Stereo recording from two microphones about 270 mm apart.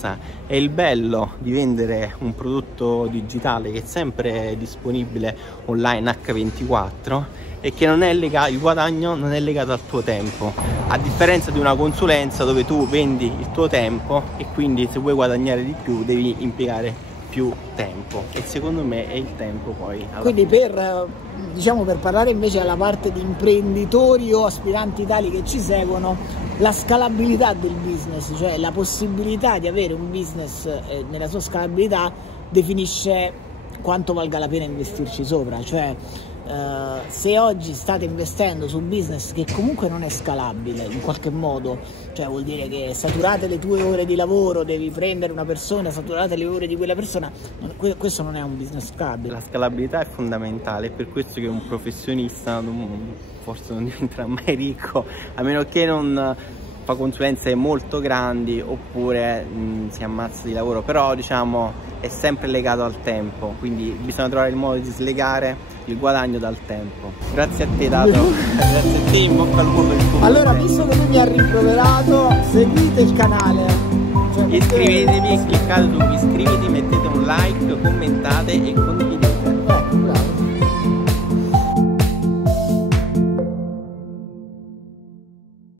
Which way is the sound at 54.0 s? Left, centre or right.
Centre.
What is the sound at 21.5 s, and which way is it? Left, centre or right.
Speech, centre.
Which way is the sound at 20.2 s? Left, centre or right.
Left.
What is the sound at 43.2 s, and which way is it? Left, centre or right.
A man's voice, centre.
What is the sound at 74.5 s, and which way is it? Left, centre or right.
Speech, centre.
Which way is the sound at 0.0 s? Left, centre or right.
Centre.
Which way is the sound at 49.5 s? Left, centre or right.
Centre.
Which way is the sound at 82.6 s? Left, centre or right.
Centre.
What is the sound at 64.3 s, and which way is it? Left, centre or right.
Speech, centre.